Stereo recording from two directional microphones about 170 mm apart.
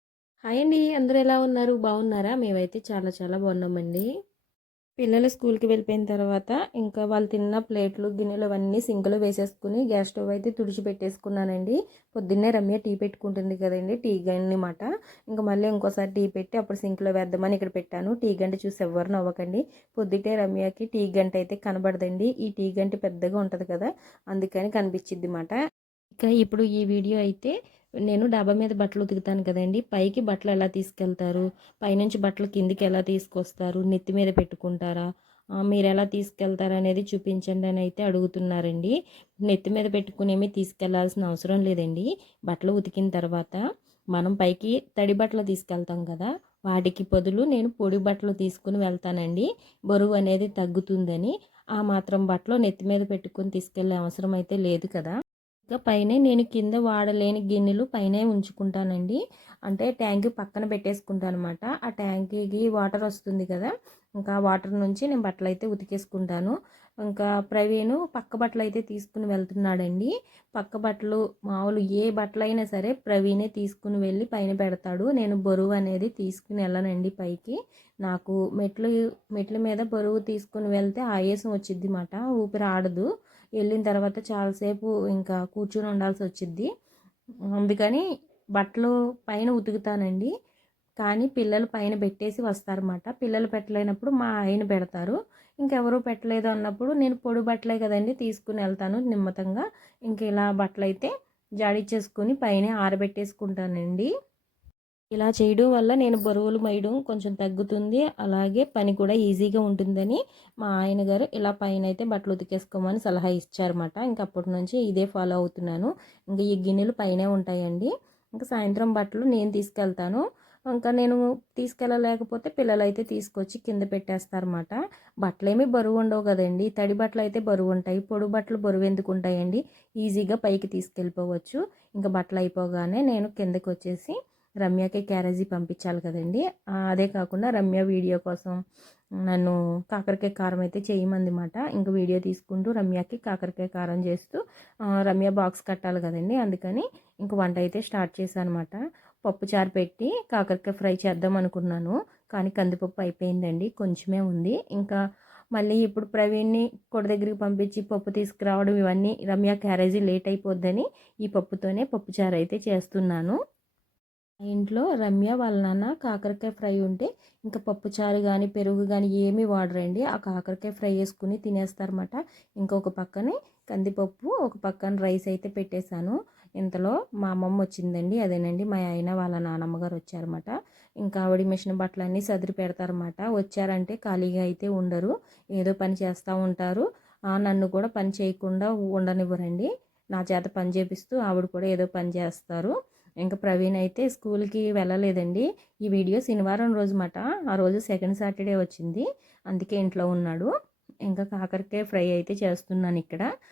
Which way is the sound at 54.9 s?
15° left (ahead or behind).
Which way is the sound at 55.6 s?
45° left (ahead or behind).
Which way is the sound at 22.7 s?
10° left (ahead or behind).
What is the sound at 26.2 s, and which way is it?
Speech, 65° left (ahead or behind).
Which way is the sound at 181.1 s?
20° left (ahead or behind).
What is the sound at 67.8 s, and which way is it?
Speech, 20° left (ahead or behind).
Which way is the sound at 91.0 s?
20° left (ahead or behind).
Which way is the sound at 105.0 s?
50° left (ahead or behind).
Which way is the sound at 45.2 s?
35° left (ahead or behind).